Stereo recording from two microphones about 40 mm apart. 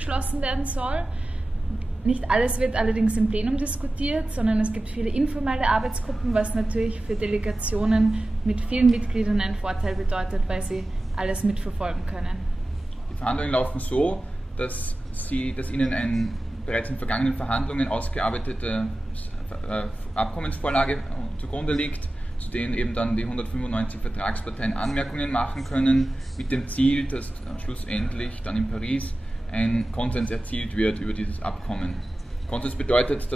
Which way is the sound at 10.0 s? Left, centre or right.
Right.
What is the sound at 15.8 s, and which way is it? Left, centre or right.
A man's voice, left.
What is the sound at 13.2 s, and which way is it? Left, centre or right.
Speech, left.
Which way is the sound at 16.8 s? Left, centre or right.
Left.